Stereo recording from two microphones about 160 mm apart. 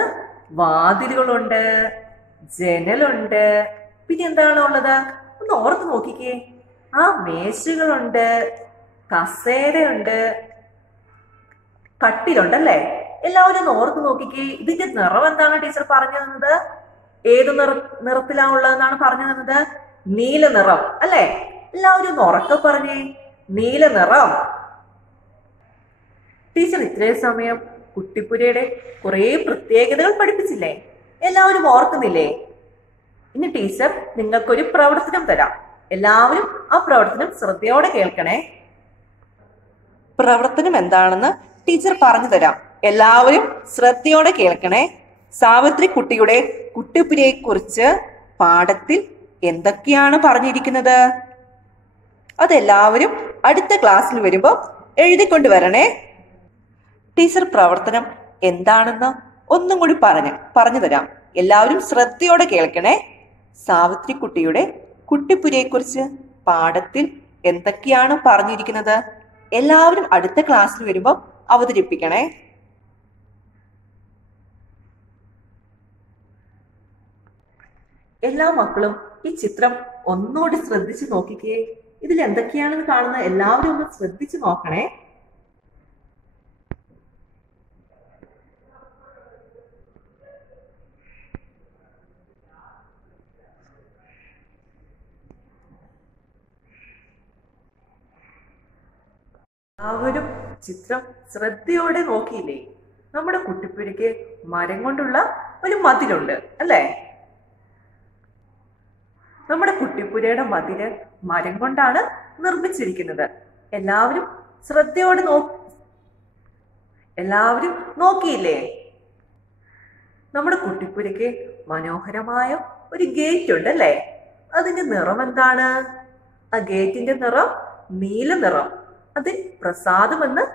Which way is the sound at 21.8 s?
20° left (ahead or behind).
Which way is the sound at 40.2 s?
40° left (ahead or behind).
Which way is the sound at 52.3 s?
30° left (ahead or behind).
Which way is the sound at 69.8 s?
30° left (ahead or behind).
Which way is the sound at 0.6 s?
30° left (ahead or behind).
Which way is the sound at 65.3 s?
45° left (ahead or behind).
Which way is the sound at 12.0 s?
20° left (ahead or behind).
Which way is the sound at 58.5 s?
25° left (ahead or behind).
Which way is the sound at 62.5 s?
30° left (ahead or behind).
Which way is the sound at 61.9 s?
40° left (ahead or behind).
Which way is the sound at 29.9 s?
25° left (ahead or behind).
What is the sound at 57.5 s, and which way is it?
A woman's voice, 35° left (ahead or behind).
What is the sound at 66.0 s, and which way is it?
A woman's voice, 35° left (ahead or behind).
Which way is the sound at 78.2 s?
70° right (ahead or behind).